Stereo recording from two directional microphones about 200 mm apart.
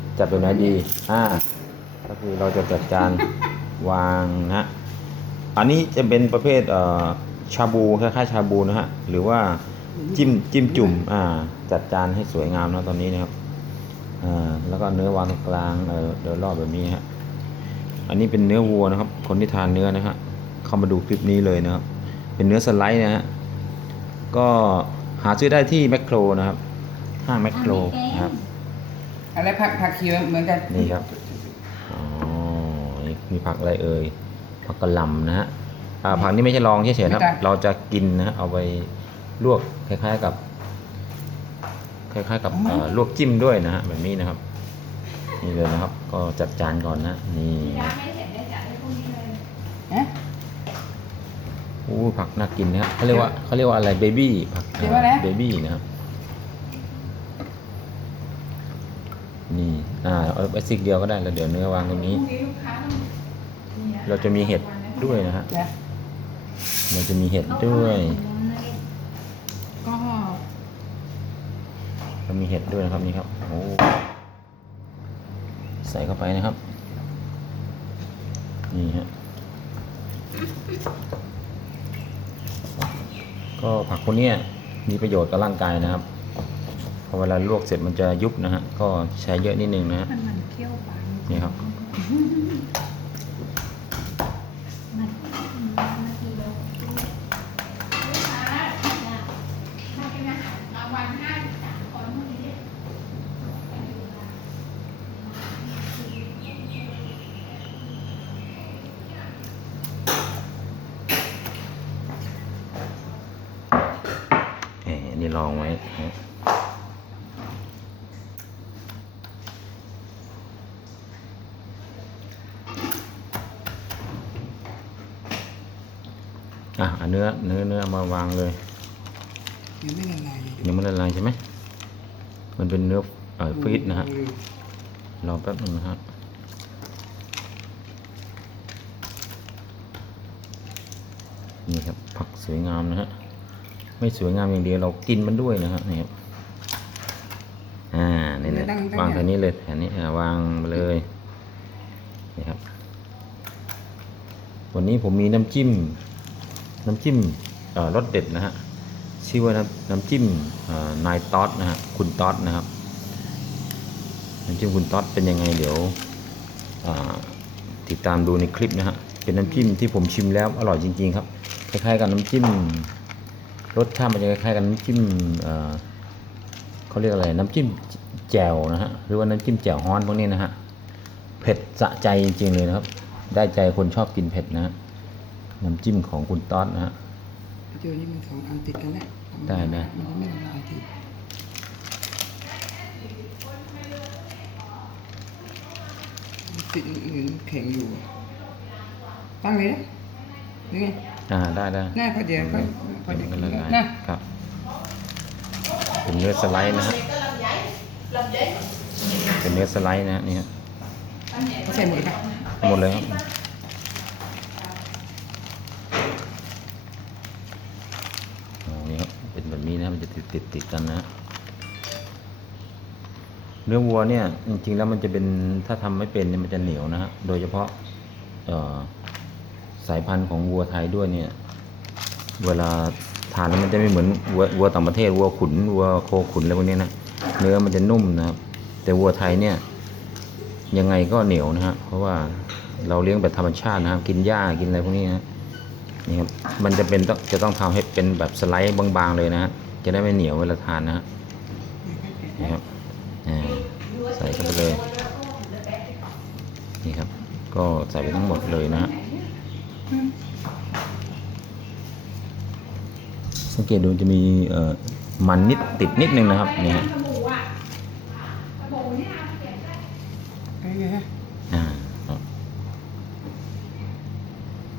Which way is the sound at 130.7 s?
5° left (ahead or behind).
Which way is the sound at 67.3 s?
20° right (ahead or behind).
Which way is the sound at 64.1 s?
5° right (ahead or behind).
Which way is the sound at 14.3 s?
15° right (ahead or behind).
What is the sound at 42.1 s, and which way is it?
Speech, 5° right (ahead or behind).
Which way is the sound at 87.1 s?
15° right (ahead or behind).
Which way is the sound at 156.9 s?
10° right (ahead or behind).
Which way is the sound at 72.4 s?
15° right (ahead or behind).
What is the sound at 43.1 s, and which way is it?
Speech, 15° right (ahead or behind).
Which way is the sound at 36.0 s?
5° right (ahead or behind).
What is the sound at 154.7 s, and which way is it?
Speech, 20° right (ahead or behind).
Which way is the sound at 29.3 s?
25° right (ahead or behind).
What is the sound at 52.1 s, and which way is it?
Speech, 15° right (ahead or behind).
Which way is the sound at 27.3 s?
15° right (ahead or behind).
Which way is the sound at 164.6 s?
Centre (ahead or behind).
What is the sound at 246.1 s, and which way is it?
Speech, 5° right (ahead or behind).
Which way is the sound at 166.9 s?
10° left (ahead or behind).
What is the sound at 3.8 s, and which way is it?
Speech, 15° right (ahead or behind).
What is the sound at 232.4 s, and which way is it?
Speech, 10° right (ahead or behind).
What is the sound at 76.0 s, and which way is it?
Speech, 20° right (ahead or behind).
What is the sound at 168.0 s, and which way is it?
Speech, centre (ahead or behind).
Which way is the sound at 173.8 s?
15° right (ahead or behind).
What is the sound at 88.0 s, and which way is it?
Speech, centre (ahead or behind).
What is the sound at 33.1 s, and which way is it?
Speech, 20° right (ahead or behind).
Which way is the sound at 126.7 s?
Centre (ahead or behind).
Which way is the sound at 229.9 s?
20° right (ahead or behind).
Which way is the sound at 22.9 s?
Centre (ahead or behind).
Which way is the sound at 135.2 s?
Centre (ahead or behind).